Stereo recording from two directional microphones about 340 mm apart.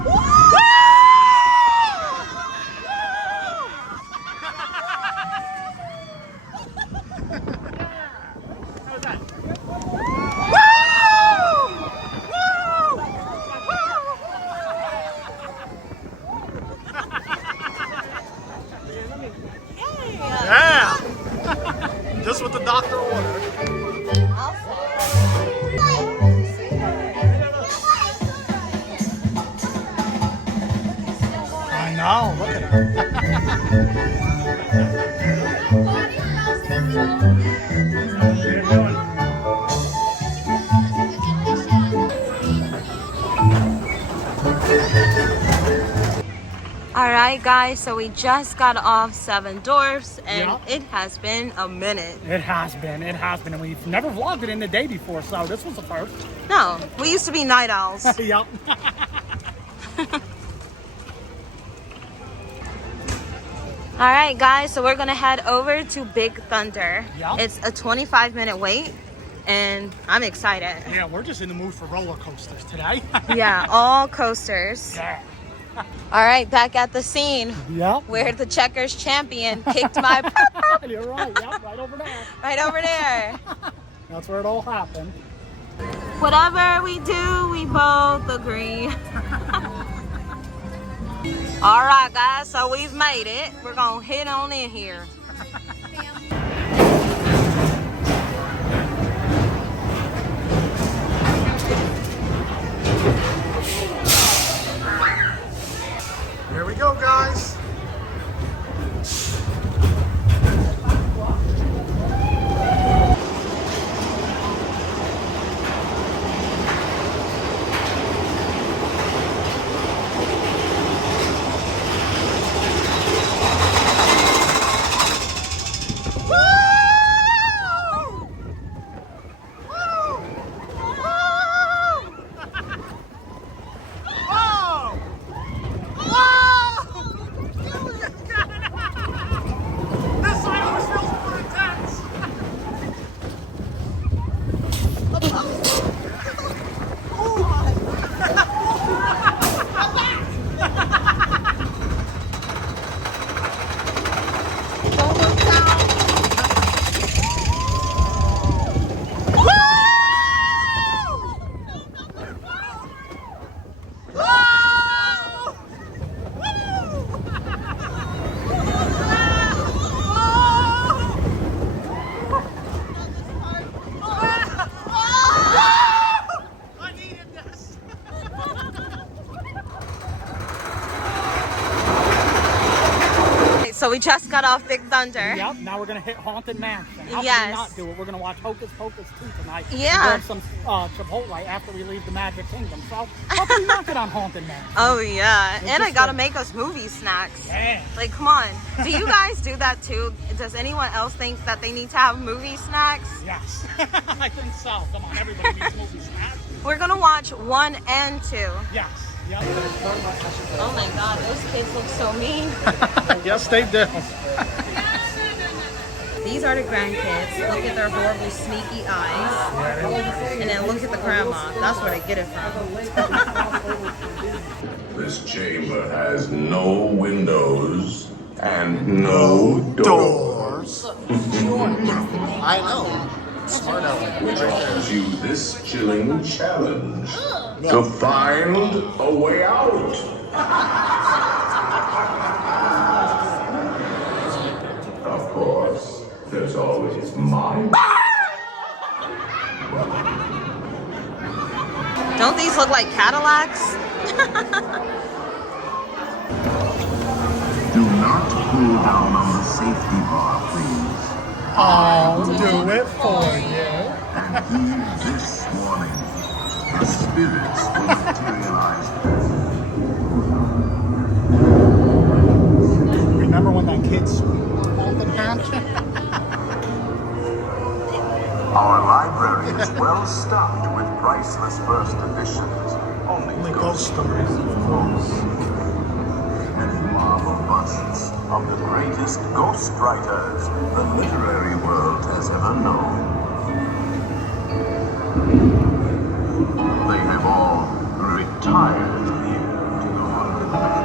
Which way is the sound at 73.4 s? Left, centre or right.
Centre.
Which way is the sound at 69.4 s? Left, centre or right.
Centre.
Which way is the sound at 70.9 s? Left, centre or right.
Centre.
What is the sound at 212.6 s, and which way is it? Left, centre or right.
Speech, centre.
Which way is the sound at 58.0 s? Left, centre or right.
Left.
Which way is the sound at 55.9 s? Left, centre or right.
Centre.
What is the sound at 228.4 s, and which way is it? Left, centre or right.
Speech, centre.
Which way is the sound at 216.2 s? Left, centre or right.
Centre.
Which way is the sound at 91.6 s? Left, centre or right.
Centre.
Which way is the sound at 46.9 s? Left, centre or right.
Centre.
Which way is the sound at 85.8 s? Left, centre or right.
Centre.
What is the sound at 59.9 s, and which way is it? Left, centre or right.
Speech, centre.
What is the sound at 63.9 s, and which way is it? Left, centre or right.
A woman's voice, centre.